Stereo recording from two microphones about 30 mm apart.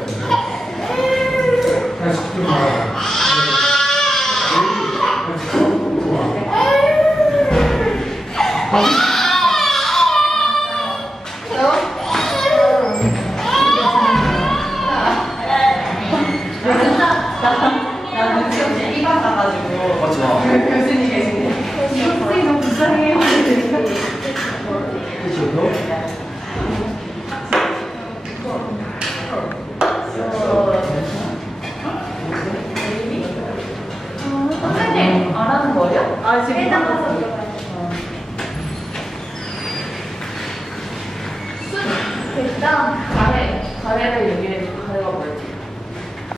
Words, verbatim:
교수님 계신데 선생님 너무 불쌍해요. 선생님 안 하는 거예요? 아 지금 일단 가서 들어가요. 일단 가래 가래를 여기 가래가 뭐였지?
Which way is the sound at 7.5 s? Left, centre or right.
Centre.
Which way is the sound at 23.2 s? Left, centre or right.
Centre.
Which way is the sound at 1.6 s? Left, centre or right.
Centre.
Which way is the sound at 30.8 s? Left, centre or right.
Centre.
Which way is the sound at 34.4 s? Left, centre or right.
Centre.